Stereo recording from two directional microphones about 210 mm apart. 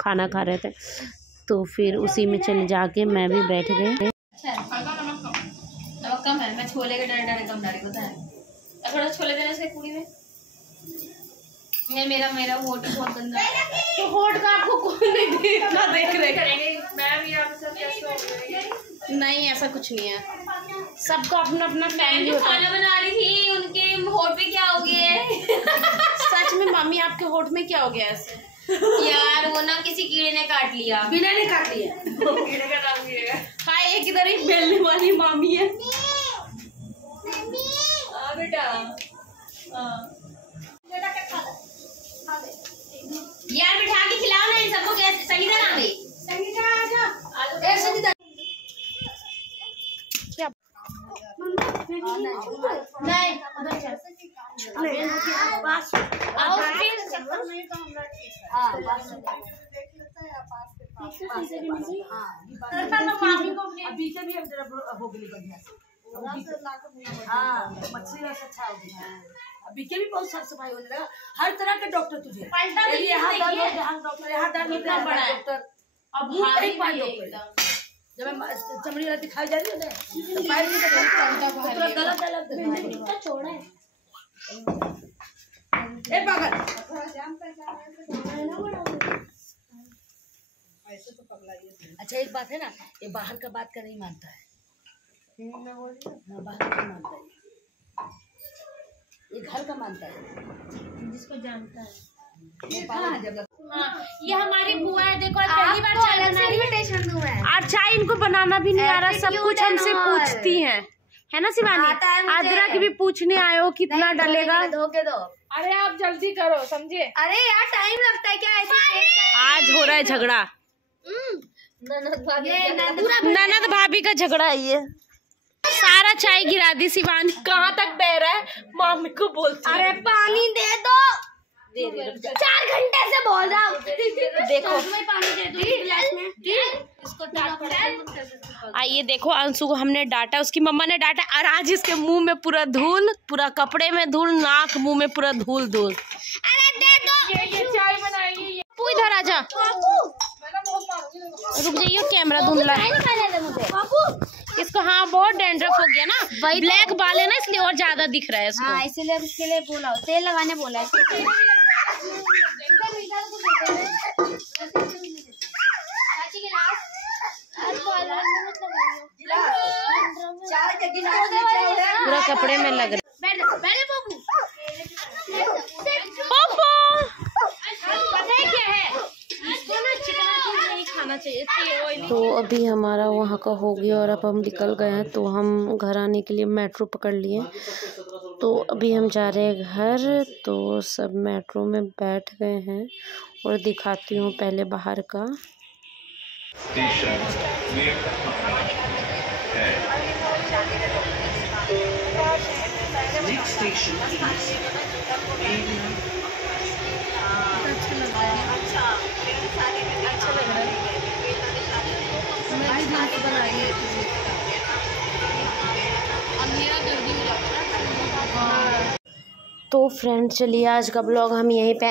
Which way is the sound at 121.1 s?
55° right (ahead or behind).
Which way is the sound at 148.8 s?
5° right (ahead or behind).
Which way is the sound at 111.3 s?
10° left (ahead or behind).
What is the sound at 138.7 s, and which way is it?
A woman's voice, 5° left (ahead or behind).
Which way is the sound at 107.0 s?
10° left (ahead or behind).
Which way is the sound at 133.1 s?
15° right (ahead or behind).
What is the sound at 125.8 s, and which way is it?
A woman's voice, centre (ahead or behind).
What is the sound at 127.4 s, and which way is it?
A woman's voice, centre (ahead or behind).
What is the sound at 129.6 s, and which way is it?
A woman's voice, 10° right (ahead or behind).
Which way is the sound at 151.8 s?
10° left (ahead or behind).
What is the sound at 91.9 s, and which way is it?
Speech, 15° left (ahead or behind).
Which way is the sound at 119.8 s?
10° right (ahead or behind).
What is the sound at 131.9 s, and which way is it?
A woman's voice, 5° left (ahead or behind).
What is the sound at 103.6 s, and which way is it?
A child's voice, 25° right (ahead or behind).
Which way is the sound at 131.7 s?
15° left (ahead or behind).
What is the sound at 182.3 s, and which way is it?
Speech, 20° right (ahead or behind).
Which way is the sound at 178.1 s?
30° right (ahead or behind).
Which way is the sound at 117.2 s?
20° left (ahead or behind).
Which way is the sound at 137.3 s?
30° left (ahead or behind).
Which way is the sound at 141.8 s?
25° right (ahead or behind).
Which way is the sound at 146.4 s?
25° left (ahead or behind).